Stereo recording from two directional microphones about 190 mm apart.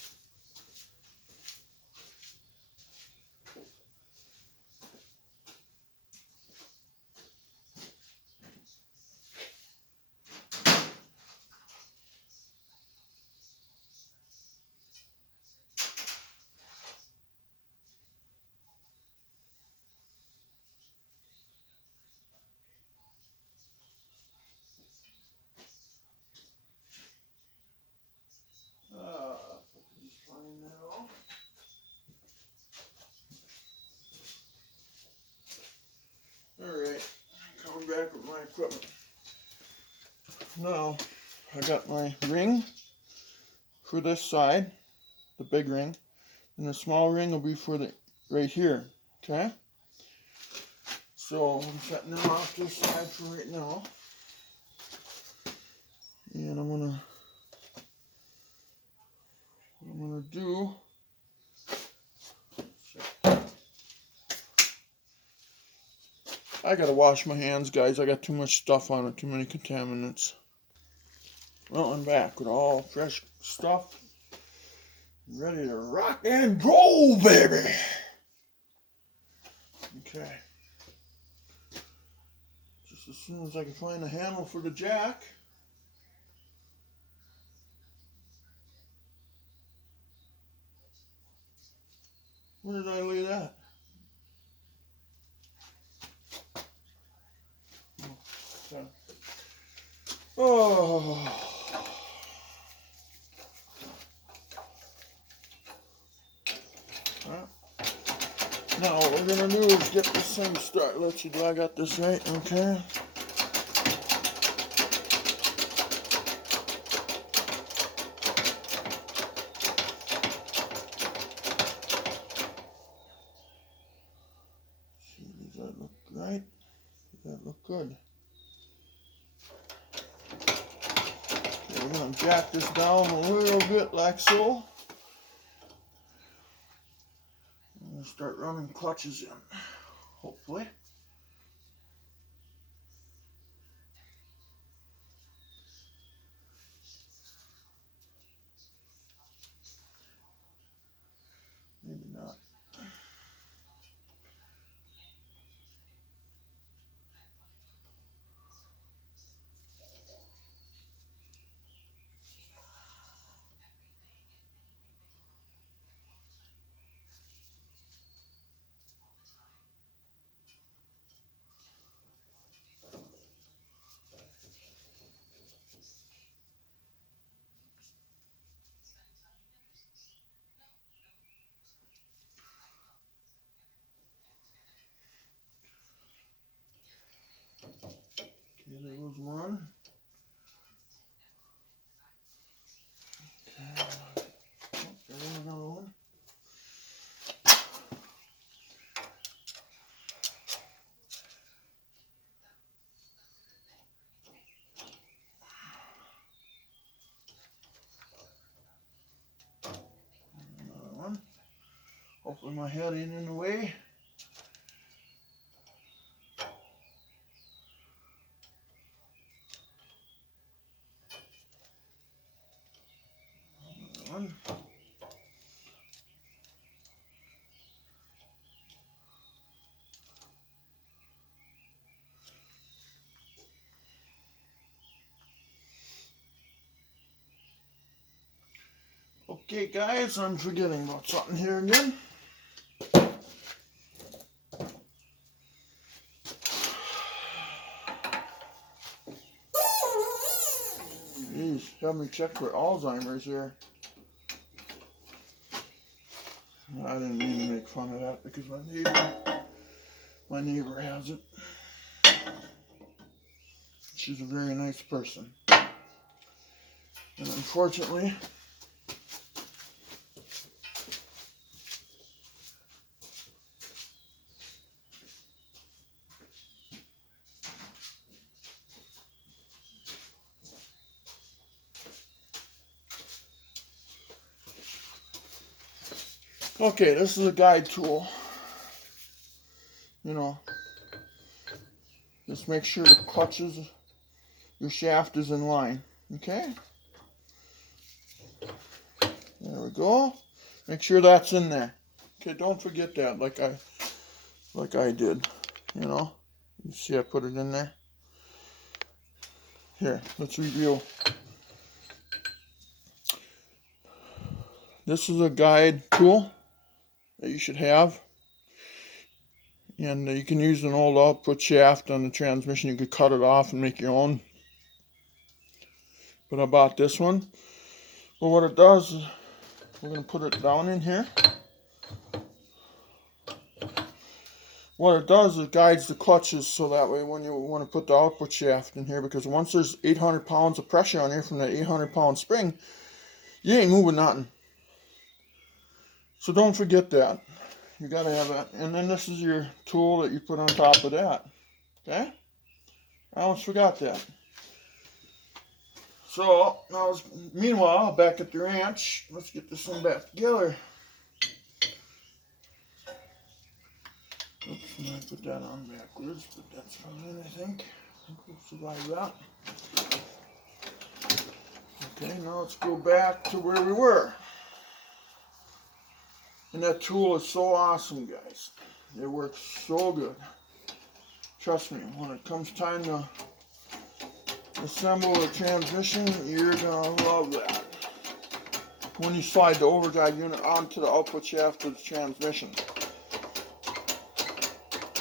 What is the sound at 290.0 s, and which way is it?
Speech, 25° left (ahead or behind).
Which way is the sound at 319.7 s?
35° left (ahead or behind).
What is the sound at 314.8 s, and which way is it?
Speech, 35° left (ahead or behind).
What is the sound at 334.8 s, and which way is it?
Speech, 35° left (ahead or behind).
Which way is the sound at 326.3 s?
35° left (ahead or behind).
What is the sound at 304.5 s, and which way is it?
Speech, 30° left (ahead or behind).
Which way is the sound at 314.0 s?
35° left (ahead or behind).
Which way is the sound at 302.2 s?
40° left (ahead or behind).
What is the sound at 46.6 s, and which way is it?
Speech, 35° left (ahead or behind).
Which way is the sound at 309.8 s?
35° left (ahead or behind).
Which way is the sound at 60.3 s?
30° left (ahead or behind).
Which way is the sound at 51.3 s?
50° left (ahead or behind).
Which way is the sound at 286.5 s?
50° left (ahead or behind).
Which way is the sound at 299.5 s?
30° left (ahead or behind).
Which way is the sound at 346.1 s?
40° left (ahead or behind).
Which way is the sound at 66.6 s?
45° left (ahead or behind).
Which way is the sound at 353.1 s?
35° left (ahead or behind).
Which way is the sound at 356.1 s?
30° left (ahead or behind).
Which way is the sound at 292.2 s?
25° left (ahead or behind).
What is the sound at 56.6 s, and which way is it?
Speech, 35° left (ahead or behind).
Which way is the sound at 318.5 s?
35° left (ahead or behind).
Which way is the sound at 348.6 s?
30° left (ahead or behind).